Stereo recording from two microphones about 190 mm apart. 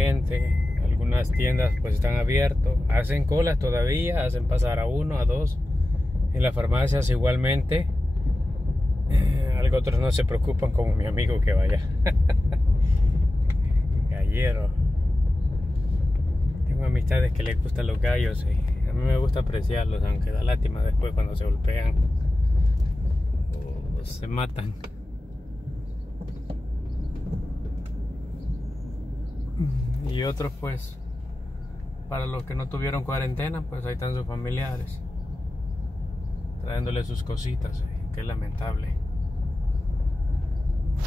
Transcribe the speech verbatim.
Gente, algunas tiendas pues están abiertos, hacen colas todavía, hacen pasar a uno, a dos. En las farmacias igualmente. Eh, algo otros no se preocupan, como mi amigo que vaya. Gallero. Tengo amistades que les gustan los gallos y a mí me gusta apreciarlos, aunque da lástima después cuando se golpean o se matan. Y otros pues, para los que no tuvieron cuarentena, pues ahí están sus familiares trayéndole sus cositas, eh, que es lamentable.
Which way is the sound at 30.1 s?
20° left (ahead or behind).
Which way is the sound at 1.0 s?
10° right (ahead or behind).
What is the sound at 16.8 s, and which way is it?
Speech, 10° right (ahead or behind).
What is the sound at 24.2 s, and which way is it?
Speech, 35° left (ahead or behind).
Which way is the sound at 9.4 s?
20° right (ahead or behind).